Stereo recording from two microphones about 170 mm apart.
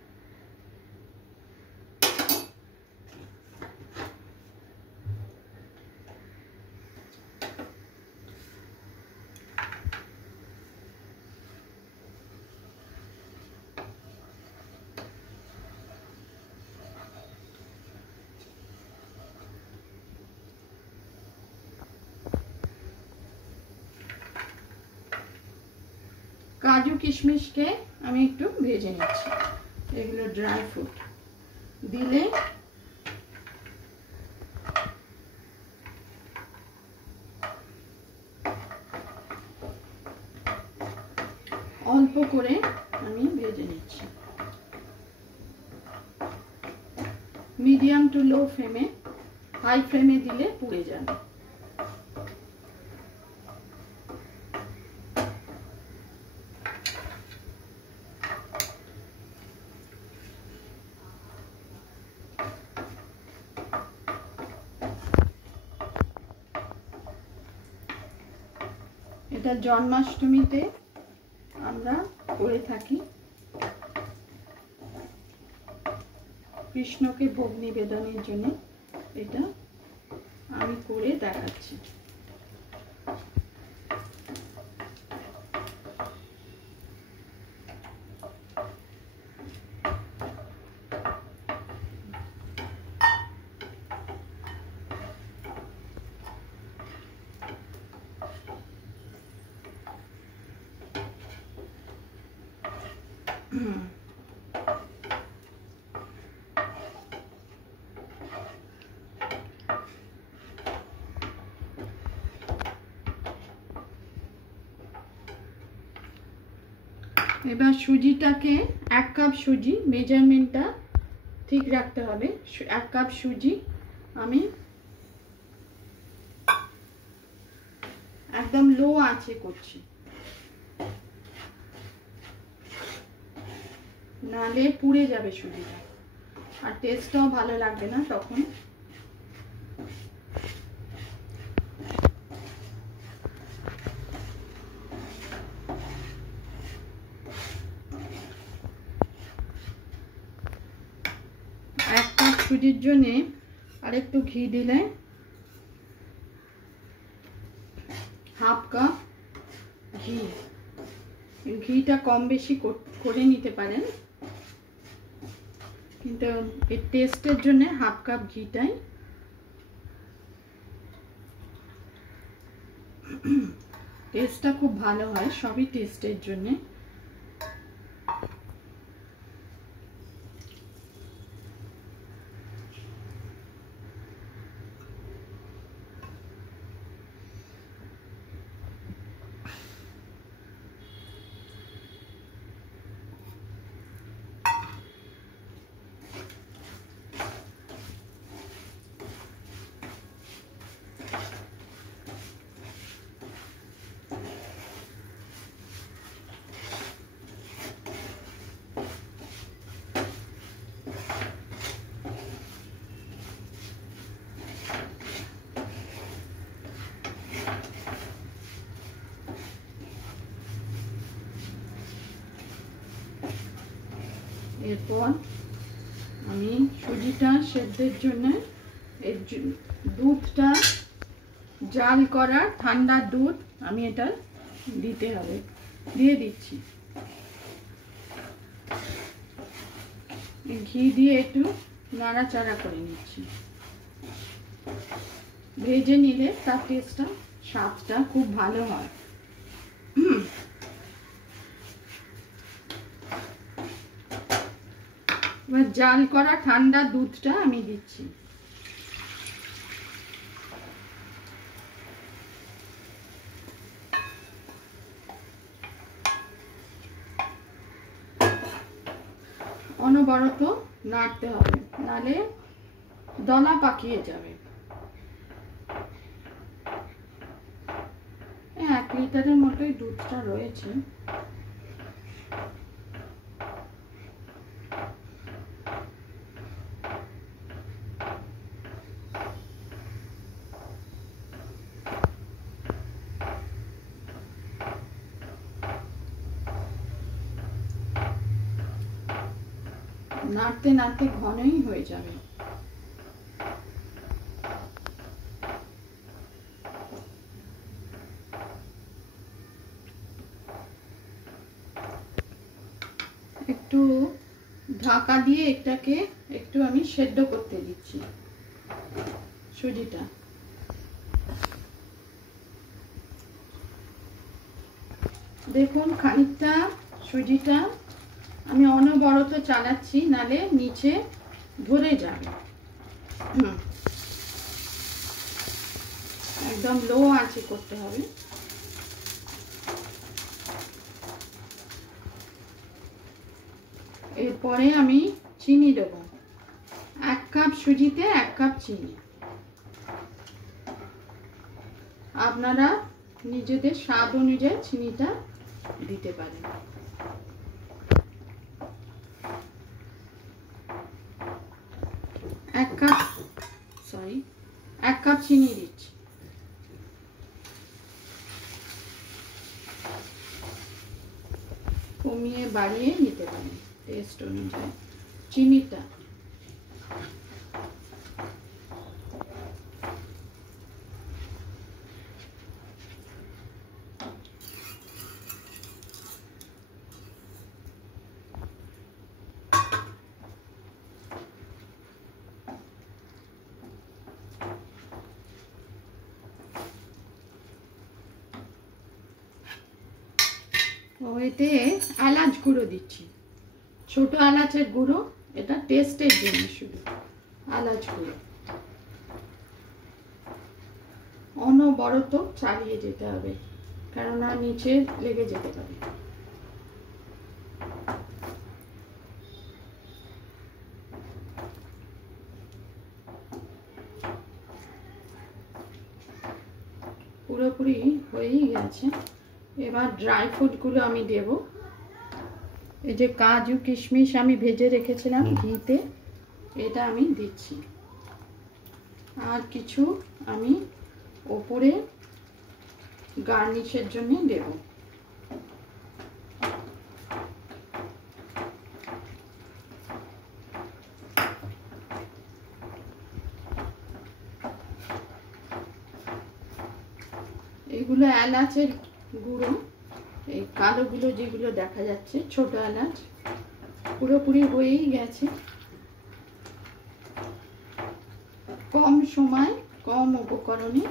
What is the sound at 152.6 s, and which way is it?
A woman's voice, 60° right (ahead or behind).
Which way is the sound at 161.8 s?
70° right (ahead or behind).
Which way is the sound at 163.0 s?
90° right.